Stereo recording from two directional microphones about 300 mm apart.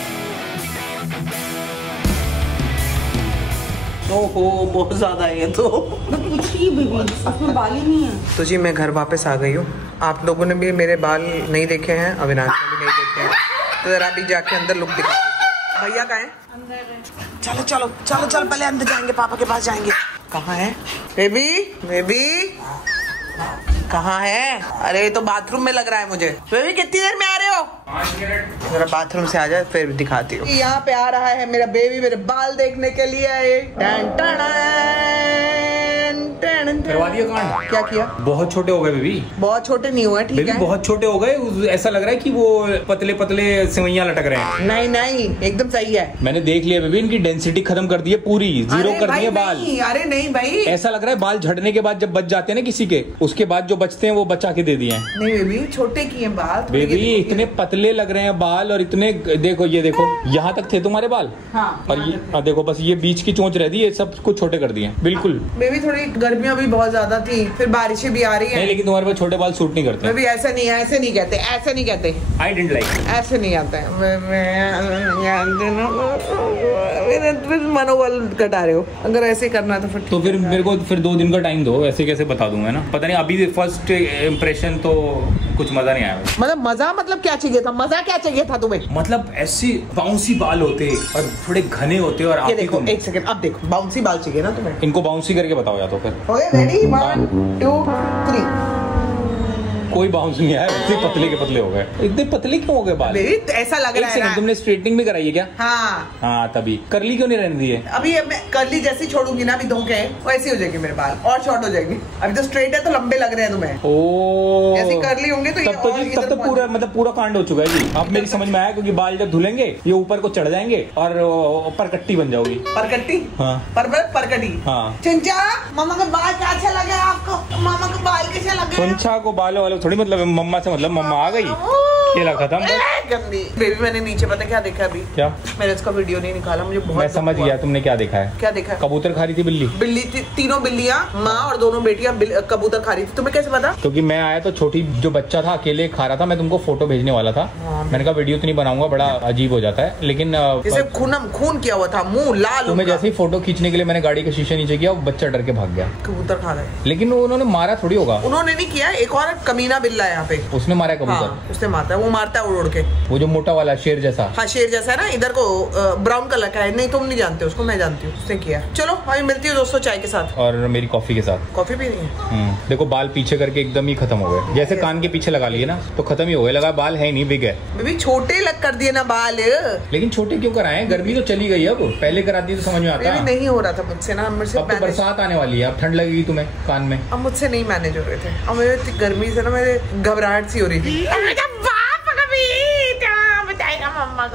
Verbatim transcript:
ओहो बहुत ज़्यादा है ये तो। उसमें बाल ही नहीं है। तो जी मैं घर वापस आ गई हूँ। आप लोगों ने भी मेरे बाल नहीं देखे हैं, अविनाश ने भी नहीं देखे हैं, तो जरा अभी जाके अंदर लुक दिखा दीजिए। भैया कहाँ हैं? चलो चलो चलो चलो पहले अंदर जाएंगे, पापा के पास जाएंगे। कहाँ है बेबी? बेबी कहाँ है? अरे तो बाथरूम में लग रहा है मुझे। बेबी कितनी देर में आ रहे हो? जरा बाथरूम से आ जाए फिर दिखाती हूँ। यहाँ पे आ रहा है मेरा बेबी मेरे बाल देखने के लिए आए। करवा दिया कांड? क्या किया? बहुत छोटे हो गए बेबी। बहुत छोटे नहीं हुए, ठीक है बहुत छोटे हो गए। ऐसा लग रहा है कि वो पतले पतले सिवैयां लटक रहे हैं। नहीं नहीं एकदम सही है। मैंने देख लिया बेबी, इनकी डेंसिटी खत्म कर दी है पूरी, जीरो कर दिए बाल। अरे नहीं भाई, ऐसा लग रहा है बाल झड़ने के बाद जब बच जाते हैं ना किसी के, उसके बाद जो बचते हैं वो बचा के दे दिए हैं। नहीं बेबी छोटे किए बाल बेबी, इतने पतले लग रहे हैं बाल और इतने, देखो ये देखो यहाँ तक थे तुम्हारे बाल। हाँ, और ये देखो बस ये बीच की चोंच रहती है, सब कुछ छोटे कर दिए बिल्कुल। बेबी थोड़ी गर्मियाँ भी बहुत ज्यादा थी, फिर बारिशें भी आ रही है। लेकिन तुम्हारे पास छोटे बाल सूट नहीं करते। बेबी ऐसा नहीं, ऐसे नहीं कहते, ऐसे नहीं कहते। आई डिडंट लाइक, ऐसे नहीं आता है। मनोबल घटा रहे हो, अगर ऐसे करना तो फिर तो फिर मेरे को फिर दो दिन का टाइम दो, ऐसे कैसे बता दूंगा ना। पता नहीं अभी फर्स्ट इम्प्रेशन तो कुछ मजा नहीं आया। मतलब मजा मतलब क्या चाहिए था? मजा क्या चाहिए था तुम्हें? मतलब ऐसे बाउंसी बाल होते और थोड़े घने होते और ये देखो एक सेकंड, अब देखो बाउंसी बाल चाहिए ना तुम्हें। इनको बाउंसी करके बताओ या तो फिर। Okay ready, one two three. कोई बाउंस नहीं आया, इतने पतले के पतले हो गए। इतने पतले क्यों हो गए बाल? ऐसा लग रहा है। तुमने स्ट्रेटनिंग भी कराई है क्या? हाँ हाँ तभी। कर्ली क्यों नहीं रहने दिए? अभी मैं कर्ली जैसी छोड़ूंगी ना, अभी धोखे वैसे हो जाएगी मेरे बाल और शॉर्ट हो जाएंगे। अभी तो स्ट्रेट है तो लंबे लग रहे हैं तुम्हें। ओ जैसे कर्ली होंगे तो तब तो जी तब तो पूरा मतलब पूरा कांड हो चुका है जी। अब मेरी समझ में आया, क्योंकि बाल जब धुलेंगे ये ऊपर को चढ़ जाएंगे और परकट्टी बन जाओगी। परकट्टी? हाँ परकटी। हाँ चिंचा मामा का बाल क्या अच्छा लगे आपको? मामा का बाल कैसा लगे? चिंचा को बालों वाले थोड़ी मतलब मम्मा से मतलब मम्मा आ गई, खेला खत्म। बेबी मैंने नीचे पता क्या देखा अभी? क्या? मैंने इसका वीडियो नहीं निकाला, मुझे बहुत मैं समझ गया तुमने क्या देखा है। क्या देखा? कबूतर खा रही थी बिल्ली। बिल्ली थी, तीनों बिल्लियाँ, माँ और दोनों बेटियाँ कबूतर खा रही थी। तुम्हें कैसे पता? क्योंकि मैं आया तो छोटी जो बच्चा था अकेले खा रहा था, मैं तुमको फोटो भेजने वाला था। मैंने कहा वीडियो तो नहीं बनाऊंगा, बड़ा अजीब हो जाता है, लेकिन खूनम खून किया हुआ था, मुँह लाल। तुम्हें जैसे ही फोटो खींचने के लिए मैंने गाड़ी के शीशे नीचे किया, वो बच्चा डर के भाग गया। कबूतर खा रहा है, लेकिन उन्होंने मारा थोड़ी होगा। उन्होंने नहीं किया, एक और कमीना बिल्ला है यहाँ पे, उसने मारा कबूतर। उसने मारता है, वो मारता है उड़ उड़ के। वो जो मोटा वाला शेर जैसा। हाँ शेर जैसा है ना, इधर को ब्राउन कलर का है। नहीं तुम नहीं जानते उसको, मैं जानती हूँ, उसने किया। चलो अभी मिलती हूँ दोस्तों चाय के साथ और मेरी कॉफी के साथ। कॉफी पी रही है? देखो बाल पीछे करके एकदम ही खत्म हो गए, जैसे कान के पीछे लगा लिए ना तो खत्म ही हो गए। लगा बाल है नहीं, बिग है। बेबी छोटे लग कर दिए ना बाल। लेकिन छोटे क्यों कराए? गर्मी तो चली गई, अब पहले करा दी तो समझ में आता। नहीं हो रहा था मुझसे ना, अब तो बरसात आने वाली है, अब ठंड लगेगी तुम्हें कान में। अब मुझसे नहीं मैनेज हो रहे थे, अब मेरे गर्मी से ना मेरे घबराहट सी हो रही थी।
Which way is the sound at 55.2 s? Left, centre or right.
Centre.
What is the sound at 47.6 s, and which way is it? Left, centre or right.
Speech, centre.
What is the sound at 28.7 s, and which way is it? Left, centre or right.
Speech, centre.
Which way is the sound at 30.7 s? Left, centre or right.
Right.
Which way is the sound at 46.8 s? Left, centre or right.
Centre.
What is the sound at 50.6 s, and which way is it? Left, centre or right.
A man's voice, centre.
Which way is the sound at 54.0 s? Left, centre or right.
Centre.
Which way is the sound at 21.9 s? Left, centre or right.
Centre.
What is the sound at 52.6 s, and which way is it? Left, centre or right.
Speech, centre.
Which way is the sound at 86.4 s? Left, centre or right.
Centre.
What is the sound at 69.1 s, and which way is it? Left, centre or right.
A man's voice, centre.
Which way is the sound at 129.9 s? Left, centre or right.
Centre.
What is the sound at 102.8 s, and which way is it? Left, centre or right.
Speech, centre.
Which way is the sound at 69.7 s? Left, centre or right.
Centre.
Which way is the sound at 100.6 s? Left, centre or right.
Centre.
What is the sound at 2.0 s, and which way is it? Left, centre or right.
Music, centre.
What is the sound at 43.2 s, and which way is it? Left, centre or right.
Speech, centre.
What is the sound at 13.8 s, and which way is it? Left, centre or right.
A man's voice, centre.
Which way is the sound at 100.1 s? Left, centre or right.
Centre.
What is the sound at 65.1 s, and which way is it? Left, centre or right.
Speech, centre.